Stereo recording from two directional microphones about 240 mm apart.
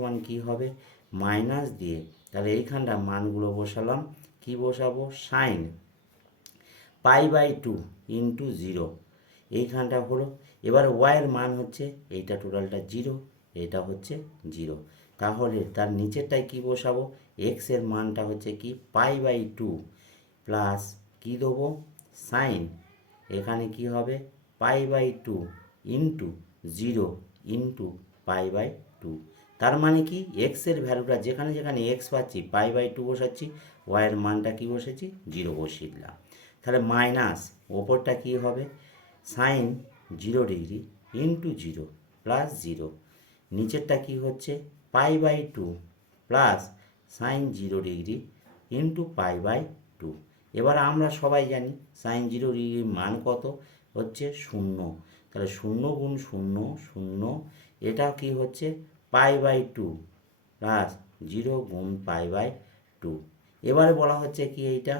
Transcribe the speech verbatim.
মান কী হবে মাইনাস দিয়ে, তাহলে এইখানটা মানগুলো বসালাম, কি বসাবো sine pi by two into zero, এইখানটা হলো। এবার ওয়াইয়ের মান হচ্ছে এইটা টোটালটা জিরো, এটা হচ্ছে জিরো, তাহলে তার নিচেরটায় কি বসাবো এক্সের মানটা হচ্ছে কি পাই বাই টু প্লাস কী দেবো সাইন, এখানে কি হবে pi by two into zero into pi by two. তার মানে কি এক্সের ভ্যালুটা যেখানে যেখানে এক্স পাচ্ছি পাই বাই টু বসাচ্ছি, ওয়াইয়ের মানটা কি বসেছি জিরো বসিয়ে দিলাম। তাহলে মাইনাস ওপরটা কি হবে sine zero degree into zero plus zero, নিচেরটা কি হচ্ছে pi by two plus sine zero degree into pi by two. এবার আমরা সবাই জানি সাইন জিরো ডিগ্রির মান কত হচ্ছে শূন্য, তাহলে শূন্য গুণ শূন্য শূন্য, এটা কি হচ্ছে pi by two plus zero গুণ পাই বাই টু। এবারে বলা হচ্ছে কি এইটা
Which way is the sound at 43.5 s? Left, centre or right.
Left.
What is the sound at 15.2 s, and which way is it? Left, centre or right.
Speech, left.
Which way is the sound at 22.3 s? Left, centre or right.
Left.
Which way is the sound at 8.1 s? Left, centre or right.
Left.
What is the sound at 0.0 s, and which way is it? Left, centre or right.
Speech, left.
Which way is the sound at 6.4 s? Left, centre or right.
Left.